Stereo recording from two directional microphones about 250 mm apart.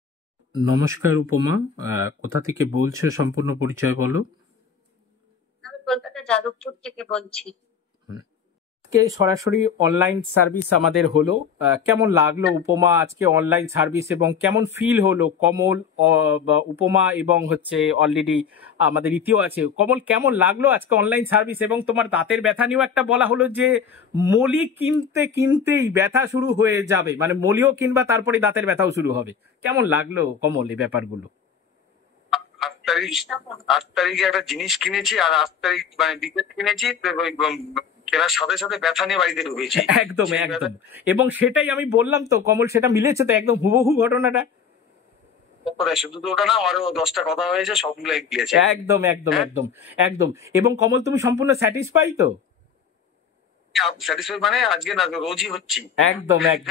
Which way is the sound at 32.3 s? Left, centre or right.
Centre.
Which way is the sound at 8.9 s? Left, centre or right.
Centre.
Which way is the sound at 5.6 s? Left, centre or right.
Centre.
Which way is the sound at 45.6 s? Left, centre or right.
Centre.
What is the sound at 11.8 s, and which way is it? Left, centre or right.
Speech, centre.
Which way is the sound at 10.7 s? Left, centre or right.
Left.